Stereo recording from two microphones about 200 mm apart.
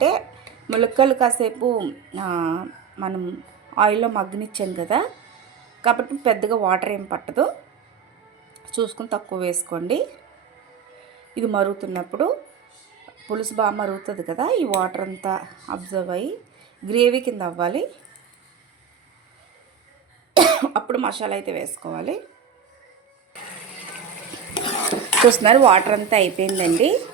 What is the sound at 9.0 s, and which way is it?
A woman's voice, 30° right (ahead or behind).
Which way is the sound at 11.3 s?
25° right (ahead or behind).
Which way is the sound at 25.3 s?
30° right (ahead or behind).